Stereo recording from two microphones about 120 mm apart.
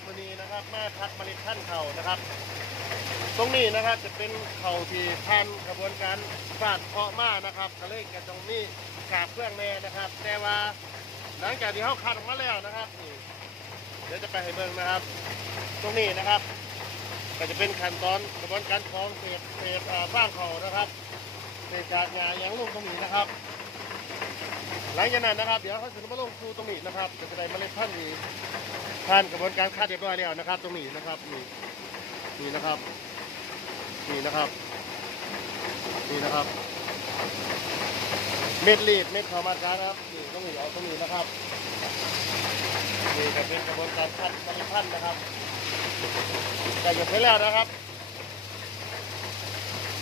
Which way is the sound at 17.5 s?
5° left (ahead or behind).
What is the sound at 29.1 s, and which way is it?
Speech, 20° left (ahead or behind).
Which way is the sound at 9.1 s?
25° left (ahead or behind).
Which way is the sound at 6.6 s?
25° left (ahead or behind).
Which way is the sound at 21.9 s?
30° left (ahead or behind).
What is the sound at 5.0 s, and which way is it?
Speech, 35° left (ahead or behind).